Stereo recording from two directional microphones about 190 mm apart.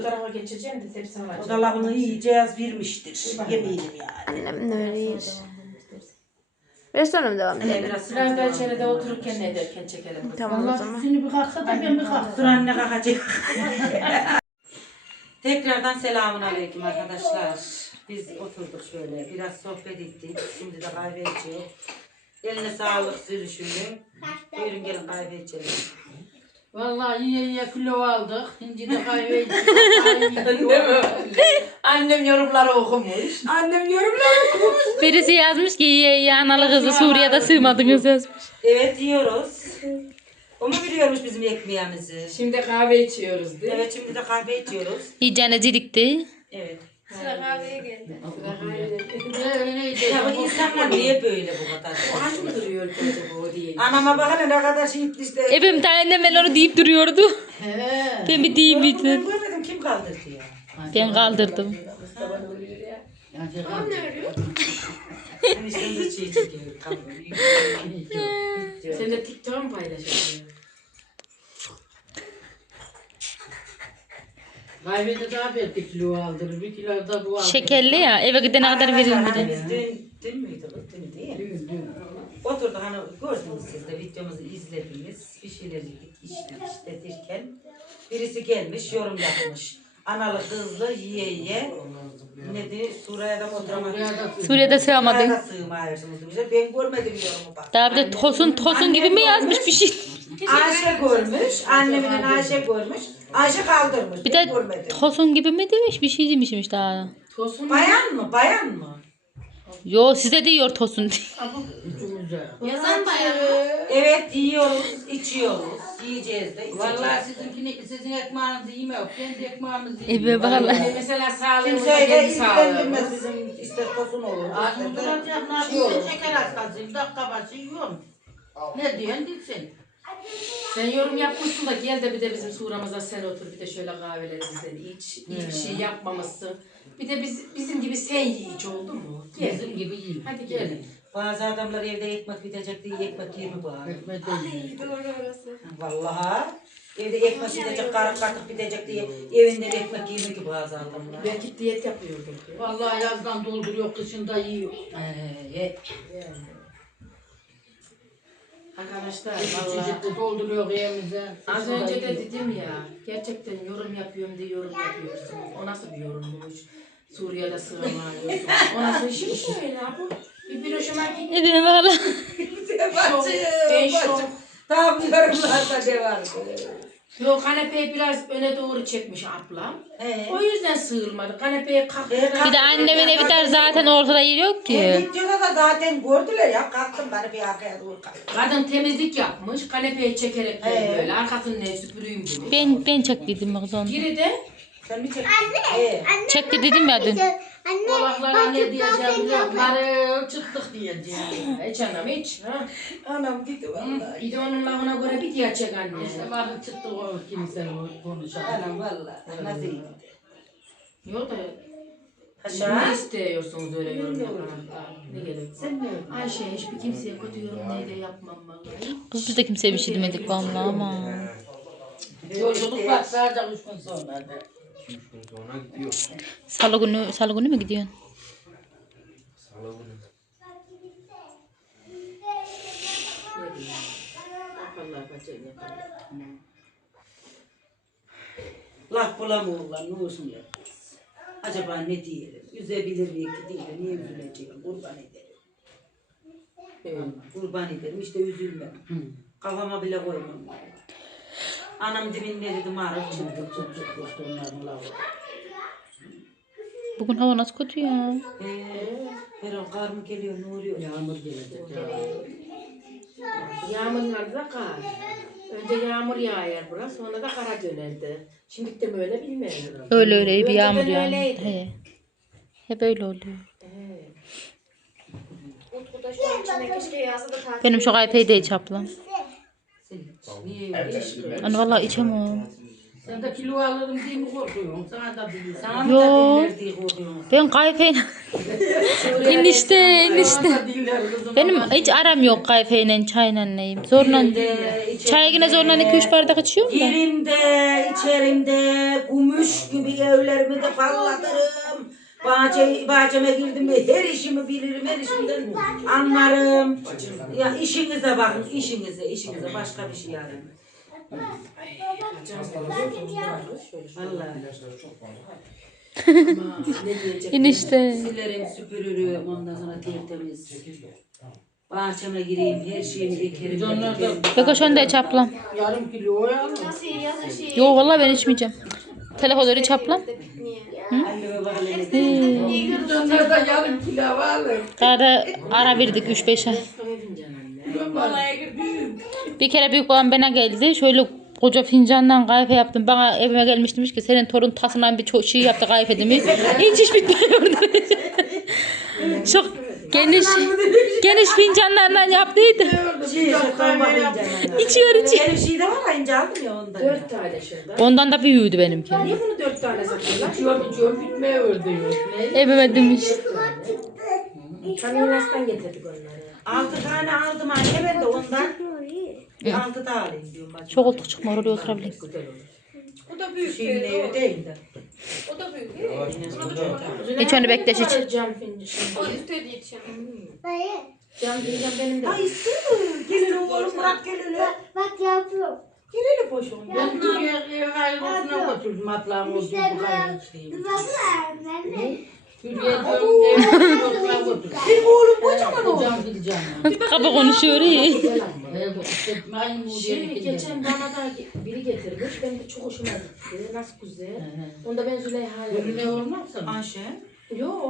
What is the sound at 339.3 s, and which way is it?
A woman's voice, 25° right (ahead or behind).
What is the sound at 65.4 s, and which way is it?
Laughter, 20° right (ahead or behind).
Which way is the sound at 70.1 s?
25° right (ahead or behind).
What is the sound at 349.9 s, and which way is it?
A woman's voice, 20° right (ahead or behind).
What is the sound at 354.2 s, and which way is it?
A woman's voice, 30° right (ahead or behind).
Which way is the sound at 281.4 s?
35° right (ahead or behind).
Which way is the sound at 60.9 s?
30° right (ahead or behind).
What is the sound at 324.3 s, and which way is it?
A woman's voice, 25° right (ahead or behind).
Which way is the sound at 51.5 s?
30° right (ahead or behind).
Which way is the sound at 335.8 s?
35° right (ahead or behind).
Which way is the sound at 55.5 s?
25° right (ahead or behind).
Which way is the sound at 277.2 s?
35° right (ahead or behind).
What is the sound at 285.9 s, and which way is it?
A woman's voice, 35° right (ahead or behind).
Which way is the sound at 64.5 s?
25° right (ahead or behind).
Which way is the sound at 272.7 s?
25° right (ahead or behind).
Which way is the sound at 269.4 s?
45° right (ahead or behind).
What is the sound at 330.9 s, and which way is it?
Speech, 35° right (ahead or behind).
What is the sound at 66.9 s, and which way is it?
Speech, 25° right (ahead or behind).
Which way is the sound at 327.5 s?
25° right (ahead or behind).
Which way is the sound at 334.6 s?
35° right (ahead or behind).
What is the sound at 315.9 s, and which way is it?
A woman's voice, 25° right (ahead or behind).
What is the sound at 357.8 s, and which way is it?
A woman's voice, 35° right (ahead or behind).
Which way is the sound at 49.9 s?
25° right (ahead or behind).